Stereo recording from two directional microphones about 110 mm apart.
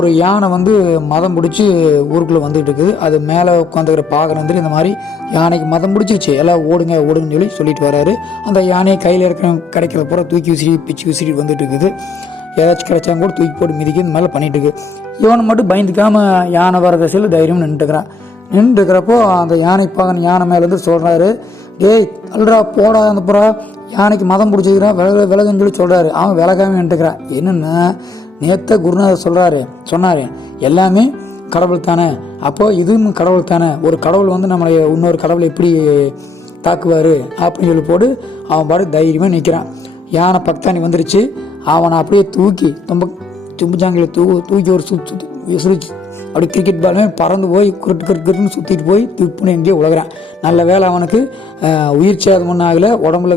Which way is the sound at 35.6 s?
50° left (ahead or behind).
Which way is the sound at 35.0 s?
50° left (ahead or behind).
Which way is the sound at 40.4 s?
80° left.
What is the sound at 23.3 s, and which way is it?
Speech, 20° left (ahead or behind).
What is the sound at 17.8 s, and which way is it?
Speech, 25° left (ahead or behind).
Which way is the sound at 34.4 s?
35° left (ahead or behind).